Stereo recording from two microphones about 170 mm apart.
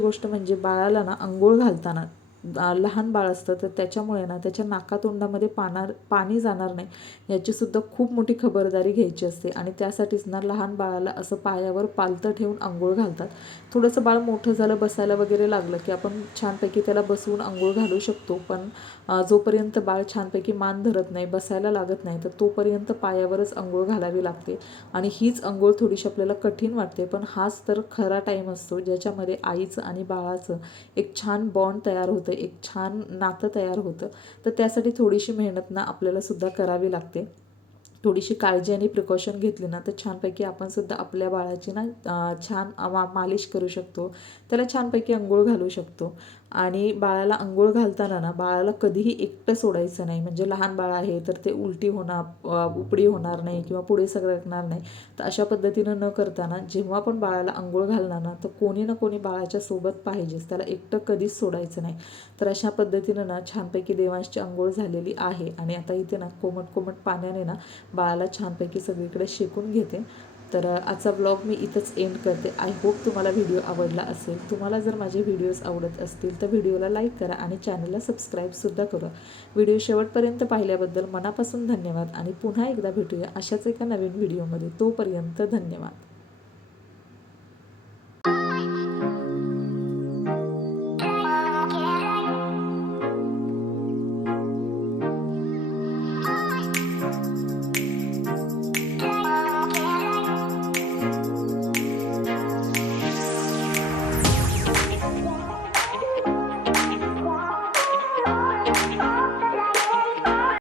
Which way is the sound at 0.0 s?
35° left (ahead or behind).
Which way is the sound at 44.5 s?
30° left (ahead or behind).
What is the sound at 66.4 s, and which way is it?
A woman's voice, 35° left (ahead or behind).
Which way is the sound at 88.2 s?
Centre (ahead or behind).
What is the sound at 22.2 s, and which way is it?
Speech, 30° left (ahead or behind).